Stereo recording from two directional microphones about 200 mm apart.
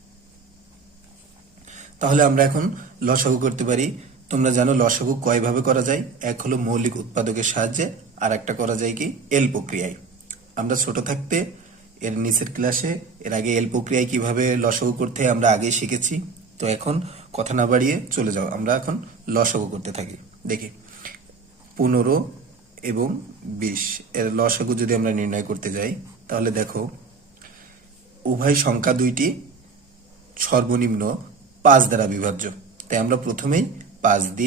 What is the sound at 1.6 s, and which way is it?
A man's voice, 35° right (ahead or behind).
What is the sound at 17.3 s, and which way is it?
Speech, 35° right (ahead or behind).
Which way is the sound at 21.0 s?
45° right (ahead or behind).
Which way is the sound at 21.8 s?
45° right (ahead or behind).